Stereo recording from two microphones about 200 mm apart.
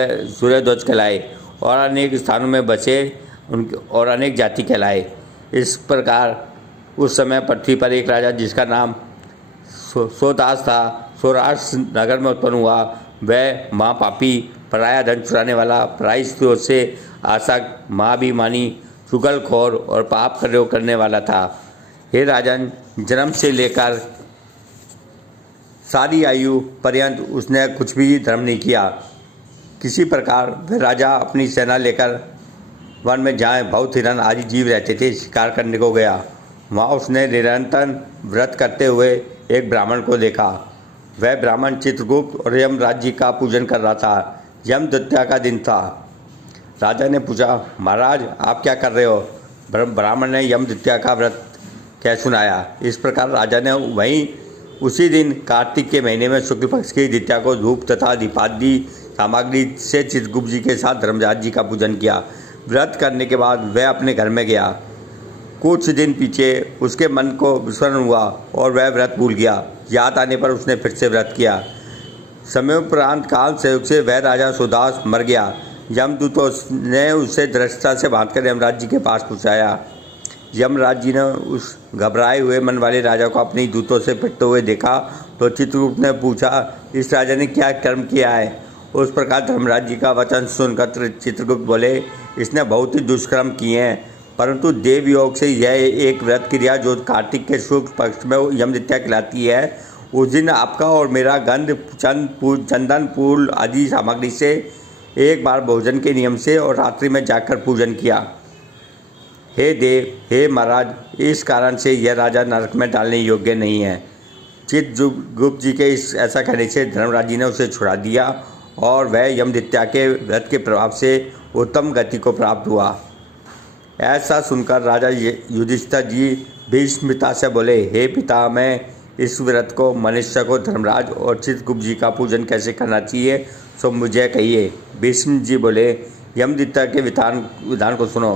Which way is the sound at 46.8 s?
20° right (ahead or behind).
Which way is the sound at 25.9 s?
15° right (ahead or behind).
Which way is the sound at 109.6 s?
20° right (ahead or behind).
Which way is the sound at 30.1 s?
15° right (ahead or behind).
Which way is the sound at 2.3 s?
75° right (ahead or behind).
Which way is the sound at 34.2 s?
20° right (ahead or behind).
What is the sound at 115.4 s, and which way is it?
A man's voice, 20° right (ahead or behind).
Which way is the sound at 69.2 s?
15° right (ahead or behind).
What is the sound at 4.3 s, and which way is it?
A man's voice, 20° right (ahead or behind).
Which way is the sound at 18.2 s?
80° right.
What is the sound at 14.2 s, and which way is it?
Speech, 20° right (ahead or behind).